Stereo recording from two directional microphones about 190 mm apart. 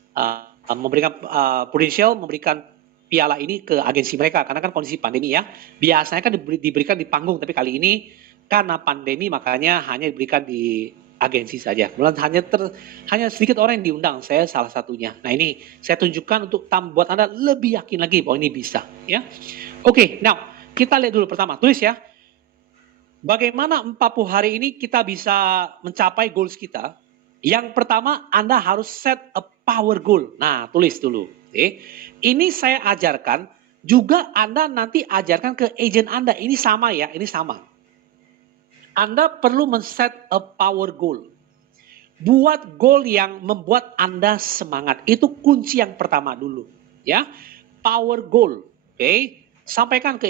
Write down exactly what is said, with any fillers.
uh, memberikan uh, Prudential memberikan piala ini ke agensi mereka karena kan kondisi pandemi ya. Biasanya kan diberi, diberikan di panggung, tapi kali ini karena pandemi makanya hanya diberikan di agensi saja. Kemudian hanya ter, hanya sedikit orang yang diundang, saya salah satunya. Nah ini saya tunjukkan untuk tam, buat Anda lebih yakin lagi bahwa ini bisa. Ya, oke. Okay, now kita lihat dulu pertama, tulis ya. Bagaimana empat puluh hari ini kita bisa mencapai goals kita? Yang pertama, Anda harus set a power goal. Nah, tulis dulu. Oke. Okay. Ini saya ajarkan, juga Anda nanti ajarkan ke agent Anda. Ini sama ya, ini sama. Anda perlu men-set a power goal. Buat goal yang membuat Anda semangat. Itu kunci yang pertama dulu. Ya, power goal. Oke, okay. Sampaikan ke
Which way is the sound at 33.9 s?
50° right (ahead or behind).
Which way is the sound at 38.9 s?
50° right (ahead or behind).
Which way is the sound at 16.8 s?
50° right (ahead or behind).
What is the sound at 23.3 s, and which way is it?
Speech, 50° right (ahead or behind).